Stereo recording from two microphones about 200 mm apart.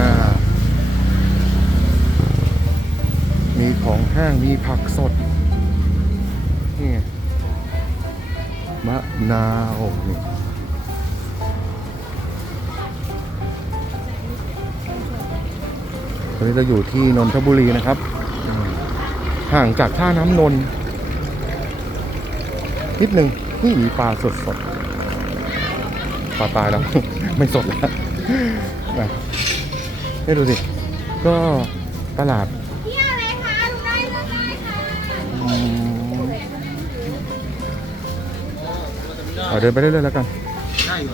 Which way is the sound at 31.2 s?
5° right (ahead or behind).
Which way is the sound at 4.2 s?
10° right (ahead or behind).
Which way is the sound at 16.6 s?
20° right (ahead or behind).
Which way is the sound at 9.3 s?
20° right (ahead or behind).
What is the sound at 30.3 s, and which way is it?
Speech, 20° right (ahead or behind).